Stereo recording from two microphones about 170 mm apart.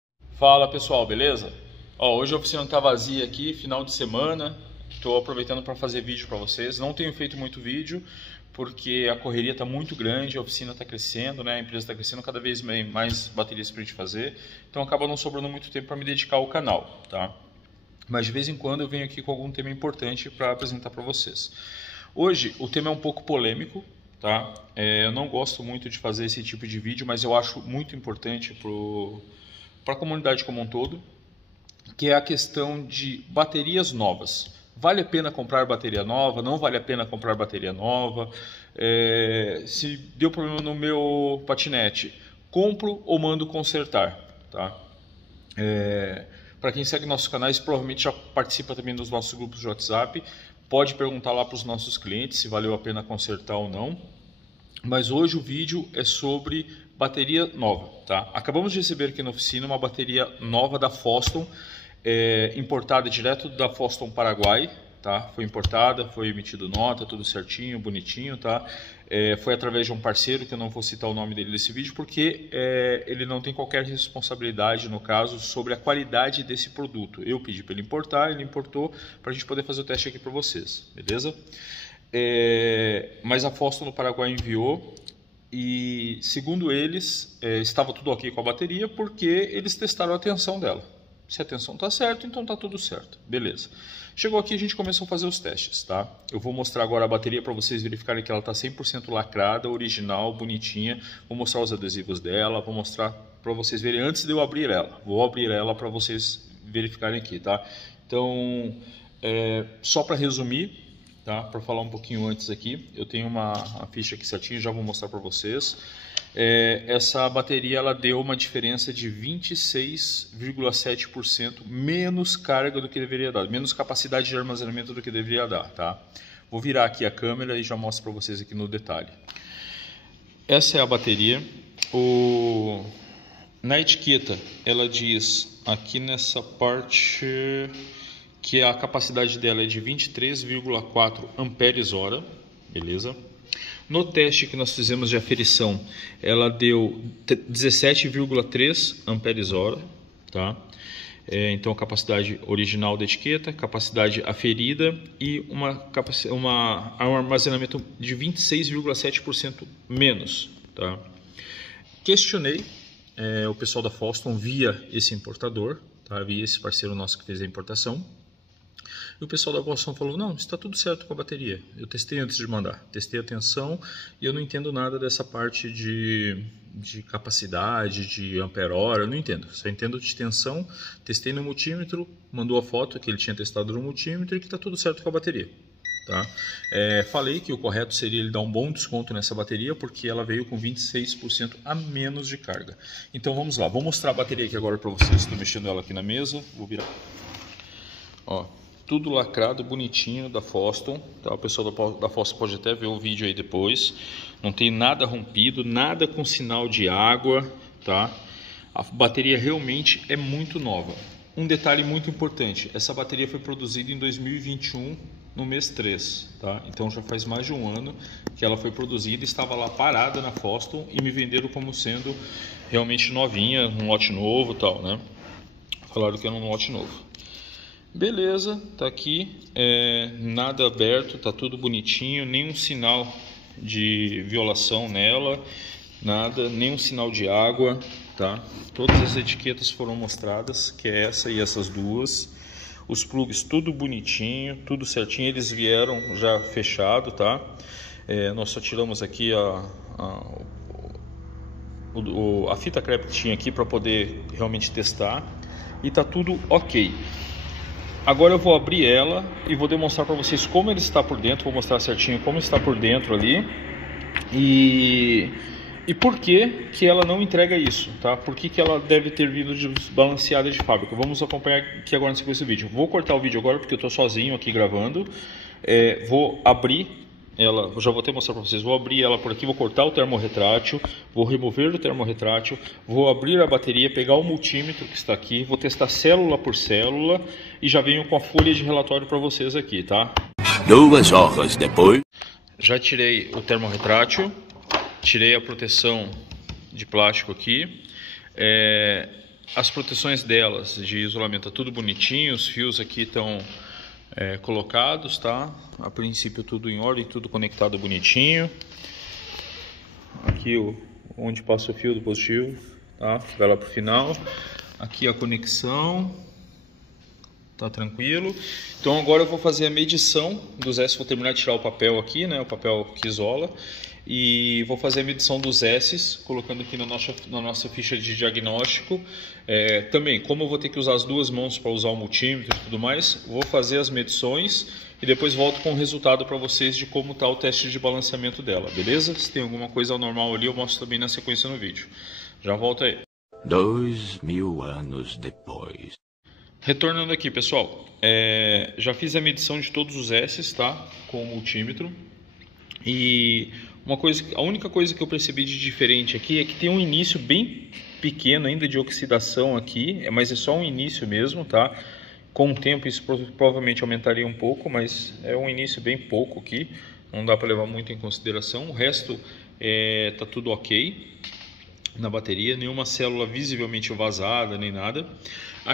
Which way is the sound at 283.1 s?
45° right (ahead or behind).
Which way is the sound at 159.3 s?
20° left (ahead or behind).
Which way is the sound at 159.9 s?
5° left (ahead or behind).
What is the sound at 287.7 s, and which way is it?
A man's voice, 45° right (ahead or behind).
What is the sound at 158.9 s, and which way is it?
A man's voice, 5° left (ahead or behind).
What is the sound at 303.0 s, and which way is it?
Speech, 20° left (ahead or behind).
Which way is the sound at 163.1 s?
15° right (ahead or behind).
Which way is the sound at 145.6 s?
5° right (ahead or behind).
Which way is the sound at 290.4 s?
Centre (ahead or behind).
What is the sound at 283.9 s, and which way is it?
Speech, 15° right (ahead or behind).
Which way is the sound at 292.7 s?
15° right (ahead or behind).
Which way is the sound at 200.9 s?
60° left (ahead or behind).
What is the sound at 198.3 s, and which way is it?
A man's voice, 5° right (ahead or behind).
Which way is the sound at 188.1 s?
10° right (ahead or behind).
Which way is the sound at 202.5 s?
Centre (ahead or behind).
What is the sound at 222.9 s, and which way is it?
Speech, centre (ahead or behind).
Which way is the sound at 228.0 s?
5° right (ahead or behind).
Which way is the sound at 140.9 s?
20° right (ahead or behind).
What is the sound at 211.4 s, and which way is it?
A man's voice, 20° left (ahead or behind).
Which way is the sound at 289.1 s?
10° right (ahead or behind).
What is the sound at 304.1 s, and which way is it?
Speech, 10° right (ahead or behind).